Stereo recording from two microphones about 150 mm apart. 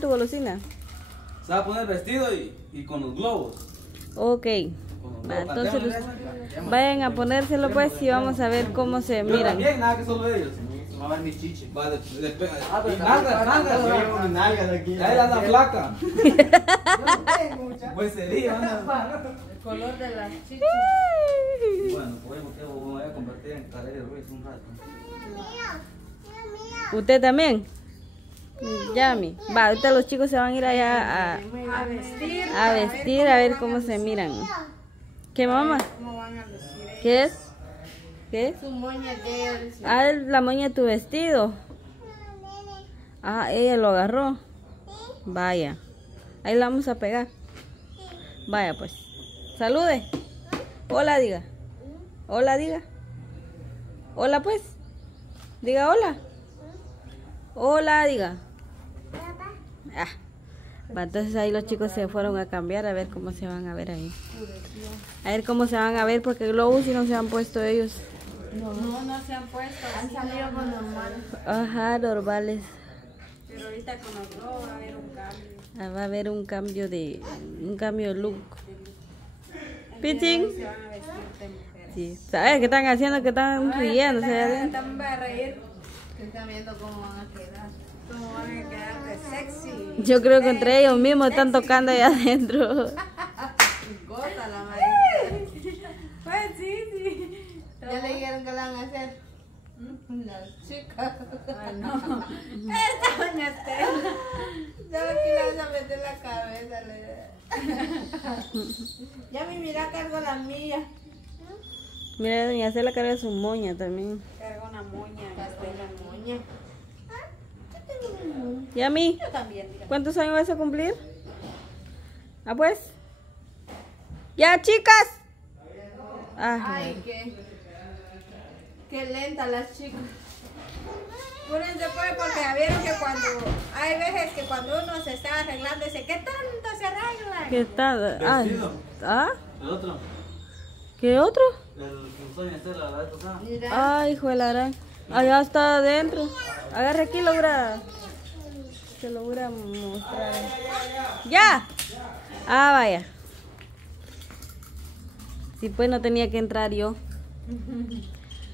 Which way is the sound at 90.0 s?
5° left (ahead or behind).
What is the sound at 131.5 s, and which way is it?
A woman's voice, centre (ahead or behind).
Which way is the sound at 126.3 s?
5° left (ahead or behind).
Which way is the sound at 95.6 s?
15° left (ahead or behind).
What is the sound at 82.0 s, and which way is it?
Speech, centre (ahead or behind).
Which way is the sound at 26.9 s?
Centre (ahead or behind).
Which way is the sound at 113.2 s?
20° left (ahead or behind).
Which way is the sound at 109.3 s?
15° right (ahead or behind).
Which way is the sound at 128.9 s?
20° right (ahead or behind).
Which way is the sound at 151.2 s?
5° left (ahead or behind).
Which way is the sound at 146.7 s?
10° left (ahead or behind).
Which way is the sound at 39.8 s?
10° left (ahead or behind).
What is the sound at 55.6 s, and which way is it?
A woman's voice, 5° left (ahead or behind).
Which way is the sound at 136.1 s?
Centre (ahead or behind).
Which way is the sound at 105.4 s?
15° right (ahead or behind).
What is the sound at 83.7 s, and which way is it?
Speech, centre (ahead or behind).